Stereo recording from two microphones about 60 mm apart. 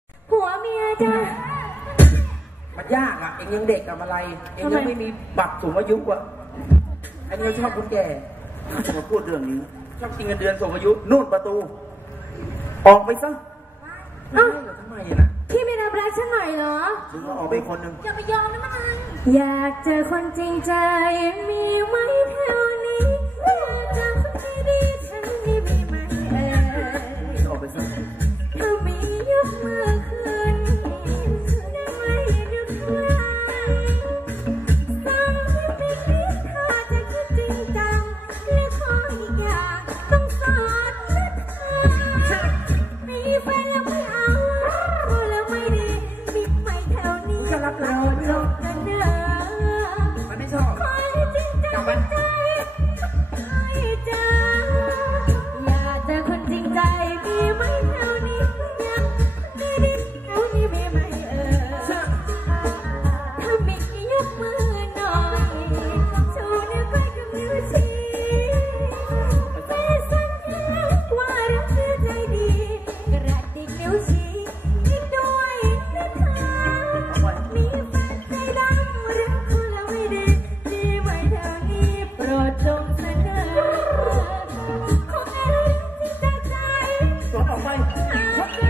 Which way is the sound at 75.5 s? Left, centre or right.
Right.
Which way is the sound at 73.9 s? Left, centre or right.
Right.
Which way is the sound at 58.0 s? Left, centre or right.
Right.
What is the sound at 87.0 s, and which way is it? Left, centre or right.
Music, left.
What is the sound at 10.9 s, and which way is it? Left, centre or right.
Speech, right.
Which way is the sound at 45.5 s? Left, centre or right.
Right.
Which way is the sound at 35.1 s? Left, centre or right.
Right.